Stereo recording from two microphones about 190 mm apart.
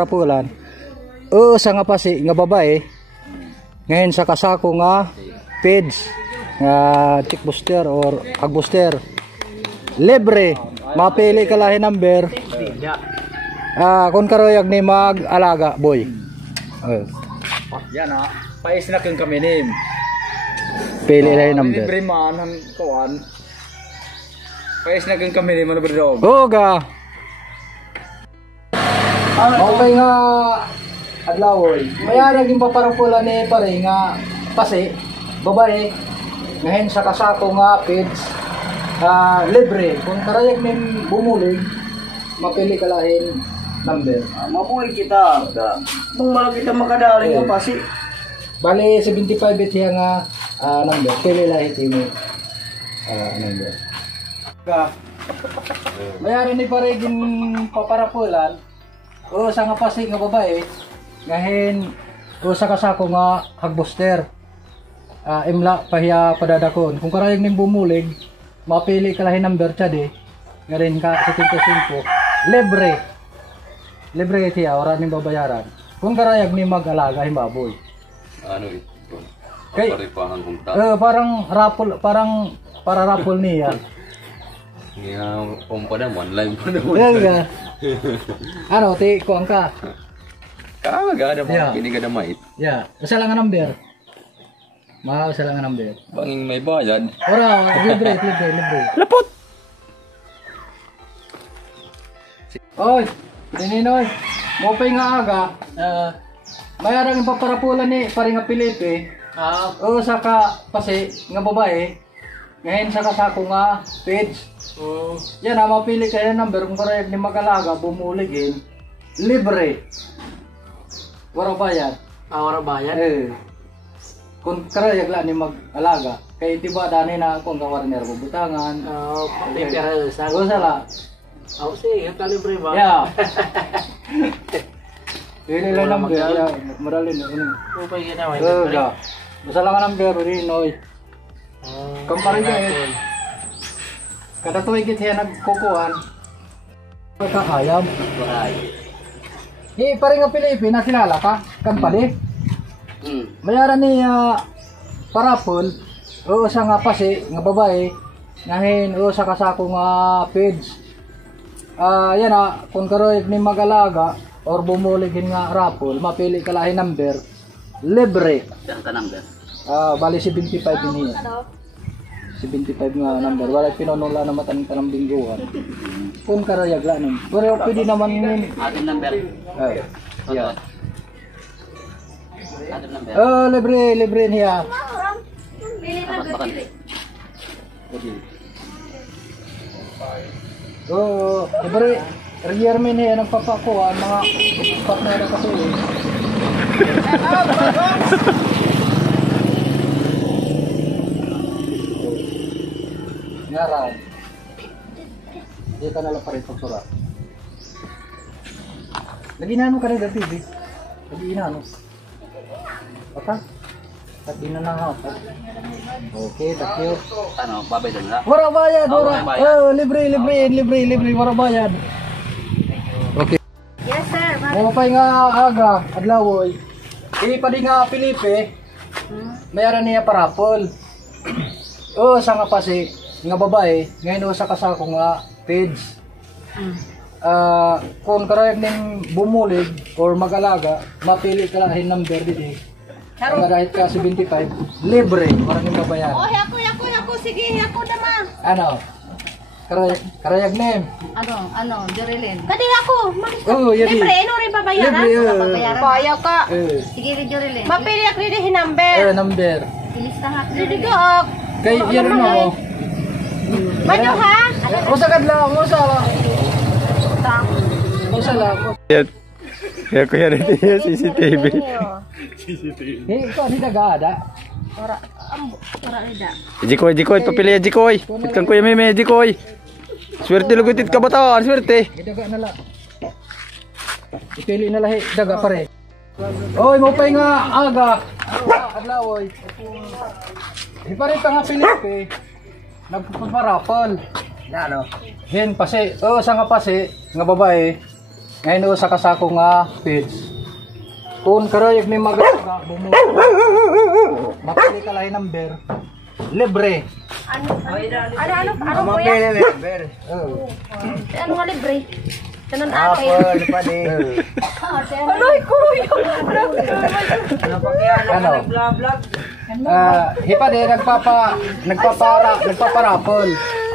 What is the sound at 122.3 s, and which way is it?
Speech, 15° right (ahead or behind).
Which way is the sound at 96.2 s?
35° right (ahead or behind).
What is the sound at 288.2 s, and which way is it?
Dog, 10° right (ahead or behind).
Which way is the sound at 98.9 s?
10° left (ahead or behind).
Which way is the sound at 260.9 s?
5° right (ahead or behind).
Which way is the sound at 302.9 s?
10° right (ahead or behind).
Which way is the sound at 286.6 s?
10° left (ahead or behind).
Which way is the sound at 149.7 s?
15° left (ahead or behind).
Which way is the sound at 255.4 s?
25° left (ahead or behind).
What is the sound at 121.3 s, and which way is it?
A man's voice, 10° left (ahead or behind).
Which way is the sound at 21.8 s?
60° right (ahead or behind).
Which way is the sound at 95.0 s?
60° right (ahead or behind).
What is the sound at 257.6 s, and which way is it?
Speech, centre (ahead or behind).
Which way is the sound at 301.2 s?
5° left (ahead or behind).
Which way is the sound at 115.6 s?
5° left (ahead or behind).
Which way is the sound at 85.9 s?
Centre (ahead or behind).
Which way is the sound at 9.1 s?
65° right (ahead or behind).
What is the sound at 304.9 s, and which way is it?
Speech, 15° left (ahead or behind).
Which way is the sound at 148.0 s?
45° left (ahead or behind).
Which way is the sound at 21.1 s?
5° right (ahead or behind).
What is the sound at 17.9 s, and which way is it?
Speech, 55° right (ahead or behind).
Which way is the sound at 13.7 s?
15° right (ahead or behind).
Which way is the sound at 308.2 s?
10° right (ahead or behind).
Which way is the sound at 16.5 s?
10° right (ahead or behind).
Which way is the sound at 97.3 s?
60° right (ahead or behind).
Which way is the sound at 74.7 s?
15° right (ahead or behind).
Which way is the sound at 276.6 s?
10° left (ahead or behind).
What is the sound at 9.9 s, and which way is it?
Speech, 15° right (ahead or behind).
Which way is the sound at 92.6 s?
60° right (ahead or behind).